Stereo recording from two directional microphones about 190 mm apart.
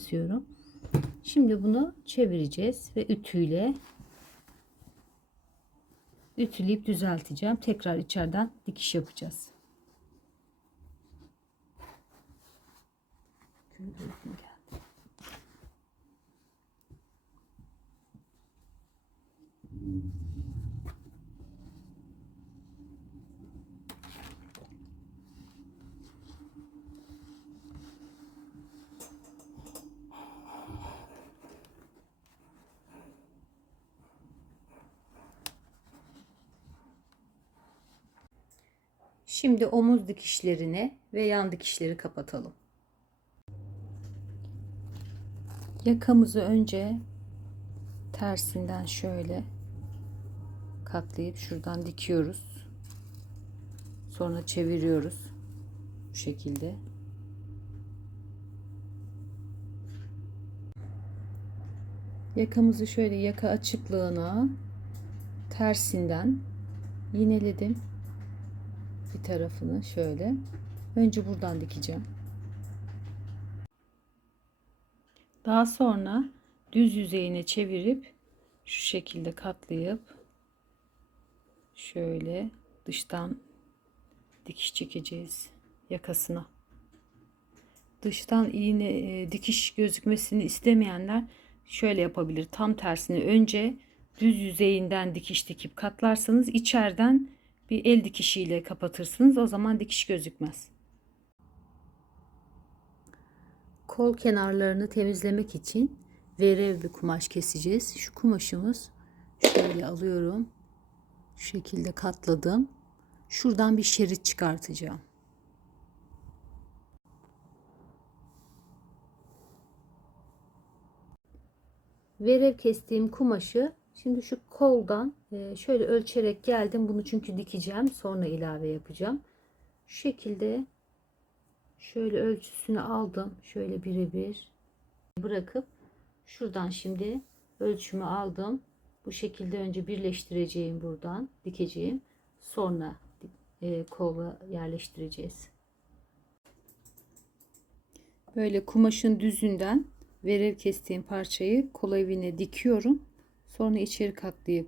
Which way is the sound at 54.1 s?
15° right (ahead or behind).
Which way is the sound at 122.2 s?
20° left (ahead or behind).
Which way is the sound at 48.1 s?
20° right (ahead or behind).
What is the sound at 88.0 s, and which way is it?
A woman's voice, 20° right (ahead or behind).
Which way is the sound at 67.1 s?
25° right (ahead or behind).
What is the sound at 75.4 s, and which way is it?
A woman's voice, 10° right (ahead or behind).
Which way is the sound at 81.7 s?
10° right (ahead or behind).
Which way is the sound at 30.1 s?
25° left (ahead or behind).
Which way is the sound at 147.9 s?
Centre (ahead or behind).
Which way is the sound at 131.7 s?
10° left (ahead or behind).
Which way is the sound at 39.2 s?
20° right (ahead or behind).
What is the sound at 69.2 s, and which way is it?
A woman's voice, 25° right (ahead or behind).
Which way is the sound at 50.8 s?
20° right (ahead or behind).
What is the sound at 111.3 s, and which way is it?
Speech, 35° right (ahead or behind).